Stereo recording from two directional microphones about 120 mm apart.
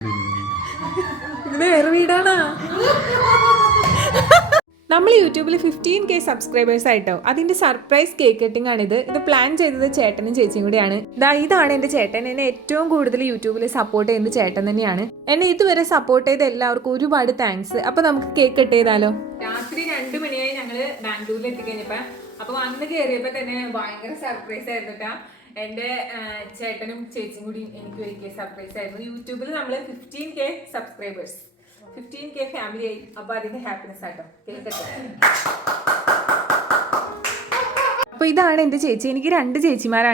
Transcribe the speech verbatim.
ഇത് വേറെ വീടാണോ? നമ്മൾ യൂട്യൂബിൽ ഫിഫ്റ്റീൻ കെ സബ്സ്ക്രൈബേഴ്സ് ആയിട്ടോ. അതിന്റെ സർപ്രൈസ് കേക്ക് കട്ടിംഗ് ആണിത്. ഇത് പ്ലാൻ ചെയ്തത് ചേട്ടനും ചേച്ചിയും കൂടിയാണ്. ഇതാ ഇതാണ് എന്റെ ചേട്ടൻ. എന്നെ ഏറ്റവും കൂടുതൽ യൂട്യൂബിൽ സപ്പോർട്ട് ചെയ്യുന്നത് ചേട്ടൻ തന്നെയാണ്. എന്നെ ഇതുവരെ സപ്പോർട്ട് ചെയ്ത എല്ലാവർക്കും ഒരുപാട് താങ്ക്സ്. അപ്പൊ നമുക്ക് കേക്ക് കട്ട് ചെയ്താലോ? രാത്രി രണ്ടു മണിയായി ഞങ്ങള് ബാംഗ്ലൂരിൽ എത്തിക്കഴിഞ്ഞപ്പോ. അപ്പൊ വന്ന് കയറിയപ്പോ തന്നെ ഭയങ്കര സർപ്രൈസ് ആയിരുന്നുട്ടാ. എൻ്റെ ചേട്ടനും ചേച്ചിയും കൂടി എനിക്ക് വലിയ സർപ്രൈസ് ആയിരുന്നു. യൂട്യൂബിൽ നമ്മൾ fifteen K subscribers, fifteen K family ആയി. അപ്പോൾ അതിൻ്റെ ഹാപ്പിനെസ് ആട്ടോ കേൾക്കട്ടെ. അപ്പോൾ ഇതാണ് എൻ്റെ ചേച്ചി. എനിക്ക് രണ്ട് ചേച്ചിമാരാണ്.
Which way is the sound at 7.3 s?
55° right (ahead or behind).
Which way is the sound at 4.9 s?
50° right (ahead or behind).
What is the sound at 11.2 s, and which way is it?
A woman's voice, 20° right (ahead or behind).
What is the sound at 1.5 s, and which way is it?
A woman's voice, 15° left (ahead or behind).